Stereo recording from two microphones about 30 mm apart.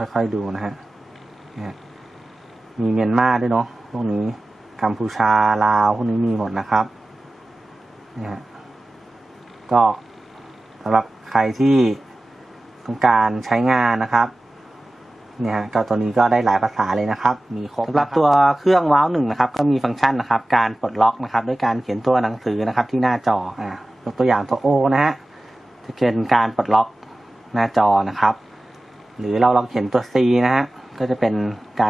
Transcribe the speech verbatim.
ค่อยๆดูนะฮะมีเมียนมาด้วยเนาะพวกนี้กัมพูชาลาวพวกนี้มีหมดนะครับนี่ฮะก็สำหรับใครที่ต้องการใช้งานนะครับเนี่ยฮะก็ตัวนี้ก็ได้หลายภาษาเลยนะครับมีครบสำหรับตัวเครื่องว้าวหนึ่งนะครับก็มีฟังก์ชันนะครับการปลดล็อกนะครับด้วยการเขียนตัวหนังสือนะครับที่หน้าจออ่ายกตัวอย่างตัว O นะฮะจะเป็นการปลดล็อกหน้าจอนะครับหรือเราลองเขียนตัว C นะฮะก็จะเป็นการ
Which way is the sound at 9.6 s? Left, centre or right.
Centre.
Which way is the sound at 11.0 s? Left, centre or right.
Centre.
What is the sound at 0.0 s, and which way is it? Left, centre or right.
Speech, centre.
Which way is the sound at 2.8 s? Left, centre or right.
Centre.